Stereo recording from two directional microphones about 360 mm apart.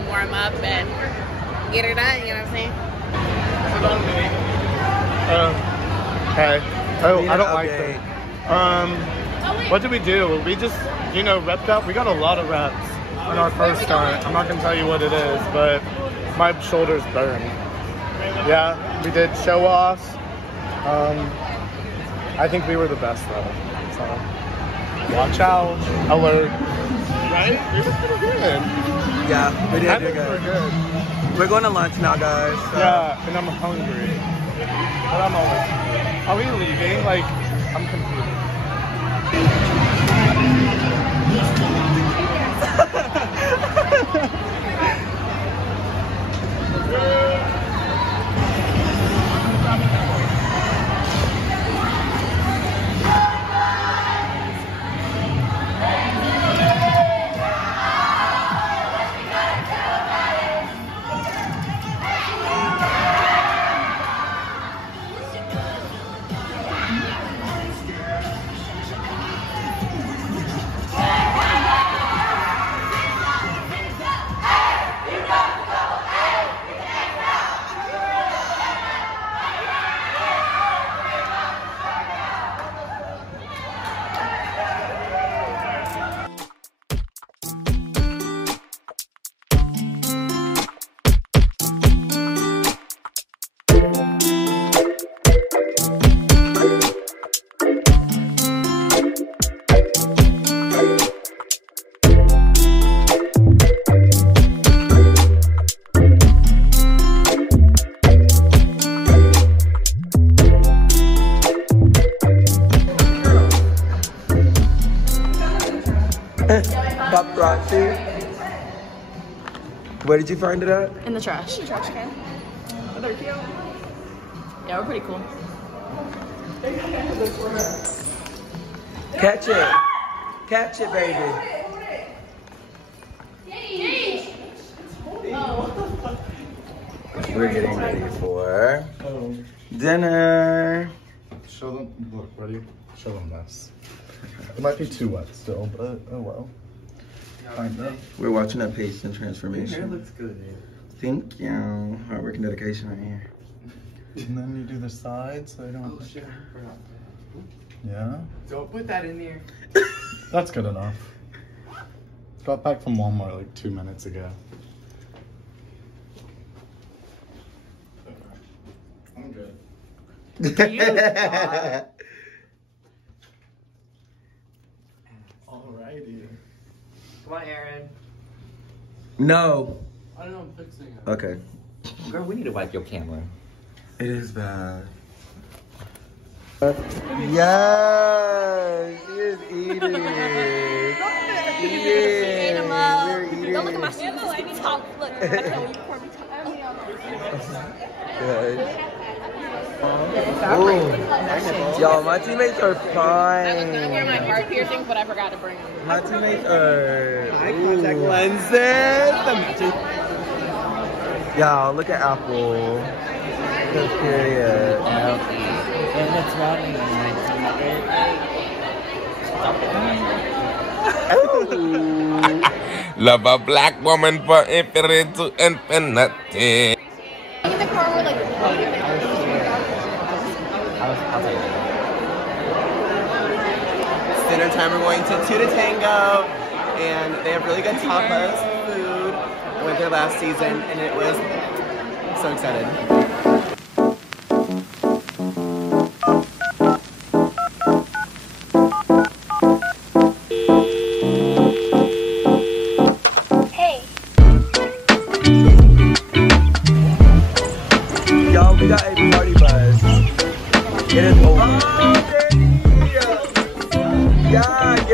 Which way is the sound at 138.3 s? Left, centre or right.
Centre.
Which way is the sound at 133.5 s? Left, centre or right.
Centre.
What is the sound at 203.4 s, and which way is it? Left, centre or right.
Speech, right.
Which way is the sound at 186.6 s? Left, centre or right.
Centre.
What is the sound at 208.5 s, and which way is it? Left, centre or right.
A man's voice, centre.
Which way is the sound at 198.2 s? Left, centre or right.
Centre.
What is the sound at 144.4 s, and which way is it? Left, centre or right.
Speech, centre.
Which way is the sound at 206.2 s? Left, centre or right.
Centre.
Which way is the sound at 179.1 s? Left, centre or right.
Centre.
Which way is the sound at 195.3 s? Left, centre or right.
Centre.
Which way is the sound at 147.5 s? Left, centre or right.
Centre.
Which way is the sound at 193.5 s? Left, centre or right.
Centre.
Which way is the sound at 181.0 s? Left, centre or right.
Centre.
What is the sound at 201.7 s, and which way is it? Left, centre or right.
A man's voice, centre.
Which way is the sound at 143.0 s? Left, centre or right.
Right.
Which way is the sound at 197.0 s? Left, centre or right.
Centre.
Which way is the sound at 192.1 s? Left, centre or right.
Centre.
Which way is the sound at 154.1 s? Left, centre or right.
Centre.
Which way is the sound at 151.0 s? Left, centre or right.
Centre.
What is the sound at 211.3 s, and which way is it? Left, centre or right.
Speech, centre.